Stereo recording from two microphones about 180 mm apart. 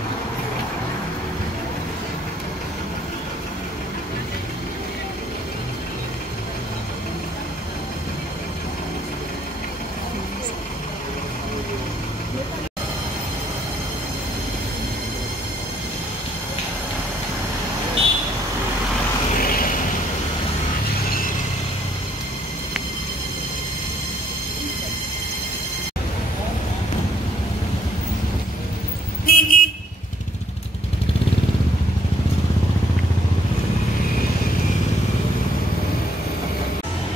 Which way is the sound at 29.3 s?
50° left (ahead or behind).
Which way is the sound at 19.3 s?
55° left (ahead or behind).